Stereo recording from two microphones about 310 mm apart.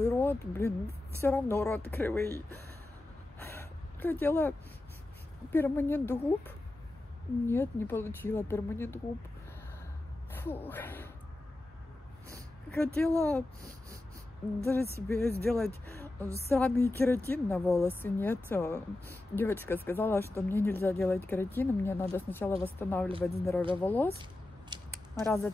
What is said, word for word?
Рот, блин, все равно рот кривый. Хотела перманент губ. Нет, не получила перманент губ. Фух. Хотела даже себе сделать сраный кератин на волосы. Нет, девочка сказала, что мне нельзя делать кератин, мне надо сначала восстанавливать здоровье волос. Раза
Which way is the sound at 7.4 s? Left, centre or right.
Centre.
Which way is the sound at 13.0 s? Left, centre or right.
Centre.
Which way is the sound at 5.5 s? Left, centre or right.
Centre.